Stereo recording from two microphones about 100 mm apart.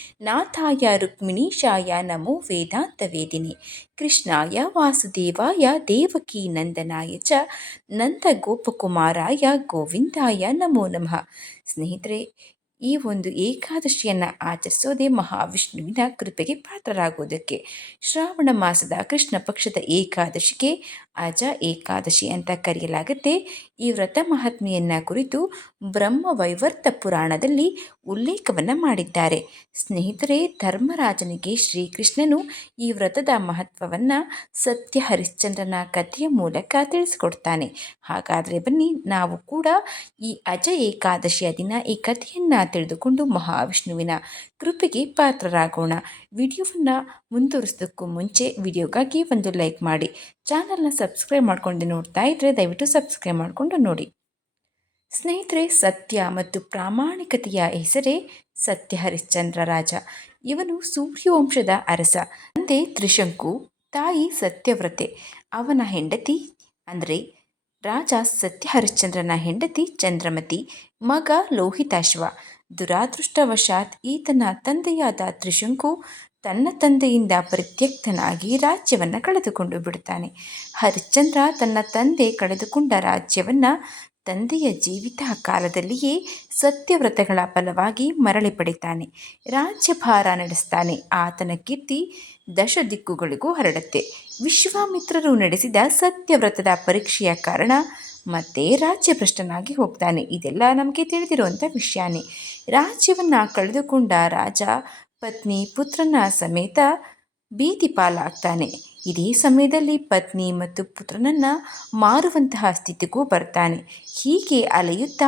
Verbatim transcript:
ನಾಥಾಯ ರುಕ್ಮಿಣೀಶಾಯ ನಮೋ ವೇದಾಂತ ವೇದಿನಿ ಕೃಷ್ಣಾಯ ವಾಸುದೇವಾಯ ದೇವಕೀ ನಂದನಾಯ ಚ ನಂದ ಗೋಪಕುಮಾರಾಯ ಗೋವಿಂದಾಯ ನಮೋ ನಮಃ. ಸ್ನೇಹಿತರೆ, ಈ ಒಂದು ಏಕಾದಶಿಯನ್ನು ಆಚರಿಸೋದೇ ಮಹಾವಿಷ್ಣುವಿನ ಕೃಪೆಗೆ ಪಾತ್ರರಾಗೋದಕ್ಕೆ. ಶ್ರಾವಣ ಮಾಸದ ಕೃಷ್ಣ ಪಕ್ಷದ ಏಕಾದಶಿಗೆ ಅಜ ಏಕಾದಶಿ ಅಂತ ಕರೆಯಲಾಗುತ್ತೆ. ಈ ವ್ರತ ಮಹಾತ್ಮೆಯನ್ನು ಕುರಿತು ಬ್ರಹ್ಮವೈವರ್ತ ಪುರಾಣದಲ್ಲಿ ಉಲ್ಲೇಖವನ್ನು ಮಾಡಿದ್ದಾರೆ. ಸ್ನೇಹಿತರೆ, ಧರ್ಮರಾಜನಿಗೆ ಶ್ರೀಕೃಷ್ಣನು ಈ ವ್ರತದ ಮಹತ್ವವನ್ನು ಸತ್ಯ ಹರಿಶ್ಚಂದ್ರನ ಕಥೆಯ ಮೂಲಕ ತಿಳಿಸಿಕೊಡ್ತಾನೆ. ಹಾಗಾದರೆ ಬನ್ನಿ ನಾವು ಕೂಡ ಈ ಅಜ ಏಕಾದಶಿಯ ದಿನ ಈ ಕಥೆಯನ್ನು ತಿಳಿದುಕೊಂಡು ಮಹಾವಿಷ್ಣುವಿನ ಕೃಪೆಗೆ ಪಾತ್ರರಾಗೋಣ. ವಿಡಿಯೋವನ್ನು ಮುಂದುವರಿಸೋದಕ್ಕೂ ಮುಂಚೆ ವಿಡಿಯೋಗಾಗಿ ಒಂದು ಲೈಕ್ ಮಾಡಿ, ಚಾನಲ್ನ ಸಬ್ಸ್ಕ್ರೈಬ್ ಮಾಡ್ಕೊಂಡು ನೋಡ್ತಾ ಇದ್ದರೆ ದಯವಿಟ್ಟು ಸಬ್ಸ್ಕ್ರೈಬ್ ಮಾಡಿಕೊಂಡು ನೋಡಿ. ಸ್ನೇಹಿತರೆ, ಸತ್ಯ ಮತ್ತು ಪ್ರಾಮಾಣಿಕತೆಯ ಹೆಸರೇ ಸತ್ಯ ಹರಿಶ್ಚಂದ್ರ ರಾಜ. ಇವನು ಸೂರ್ಯವಂಶದ ಅರಸ. ತಂದೆ ತ್ರಿಶಂಕು, ತಾಯಿ ಸತ್ಯವ್ರತೆ. ಅವನ ಹೆಂಡತಿ ಅಂದರೆ ರಾಜ ಸತ್ಯ ಹರಿಶ್ಚಂದ್ರನ ಹೆಂಡತಿ ಚಂದ್ರಮತಿ, ಮಗ ಲೋಹಿತಾಶ್ವ. ದುರಾದೃಷ್ಟವಶಾತ್ ಈತನ ತಂದೆಯಾದ ತ್ರಿಶಂಕು ತನ್ನ ತಂದೆಯಿಂದ ಪರಿತ್ಯಕ್ತನಾಗಿ ರಾಜ್ಯವನ್ನು ಕಳೆದುಕೊಂಡು ಬಿಡುತ್ತಾನೆ. ಹರಿಶ್ಚಂದ್ರ ತನ್ನ ತಂದೆ ಕಳೆದುಕೊಂಡ ರಾಜ್ಯವನ್ನು ತಂದೆಯ ಜೀವಿತ ಕಾಲದಲ್ಲಿಯೇ ಸತ್ಯವ್ರತಗಳ ಫಲವಾಗಿ ಮರಳಿ ಪಡಿತಾನೆ. ರಾಜ್ಯಭಾರ ನಡೆಸ್ತಾನೆ. ಆತನ ಕೀರ್ತಿ ದಶ ದಿಕ್ಕುಗಳಿಗೂ ಹರಡುತ್ತೆ. ವಿಶ್ವಾಮಿತ್ರರು ನಡೆಸಿದ ಸತ್ಯವ್ರತದ ಪರೀಕ್ಷೆಯ ಕಾರಣ ಮತ್ತೆ ರಾಜ್ಯಭ್ರಷ್ಟನಾಗಿ ಹೋಗ್ತಾನೆ. ಇದೆಲ್ಲ ನಮಗೆ ತಿಳಿದಿರುವಂಥ ವಿಷಯನೇ. ರಾಜ್ಯವನ್ನು ಕಳೆದುಕೊಂಡ ರಾಜ ಪತ್ನಿ ಪುತ್ರನ ಸಮೇತ ಬೀದಿ ಪಾಲಾಗ್ತಾನೆ. ಇದೇ ಸಮಯದಲ್ಲಿ ಪತ್ನಿ ಮತ್ತು ಪುತ್ರನನ್ನು ಮಾರುವಂತಹ ಸ್ಥಿತಿಗೂ ಬರ್ತಾನೆ. ಹೀಗೆ ಅಲೆಯುತ್ತಾ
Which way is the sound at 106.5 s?
40° right (ahead or behind).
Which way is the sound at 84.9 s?
35° right (ahead or behind).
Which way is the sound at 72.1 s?
20° right (ahead or behind).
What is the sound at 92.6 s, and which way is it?
A woman's voice, 55° right (ahead or behind).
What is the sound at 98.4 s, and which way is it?
A woman's voice, 40° right (ahead or behind).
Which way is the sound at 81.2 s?
30° right (ahead or behind).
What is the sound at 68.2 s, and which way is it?
A woman's voice, 45° right (ahead or behind).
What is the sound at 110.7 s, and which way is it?
Speech, 55° right (ahead or behind).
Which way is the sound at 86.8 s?
45° right (ahead or behind).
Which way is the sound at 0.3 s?
20° right (ahead or behind).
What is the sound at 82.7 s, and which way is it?
A woman's voice, 40° right (ahead or behind).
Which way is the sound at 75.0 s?
20° right (ahead or behind).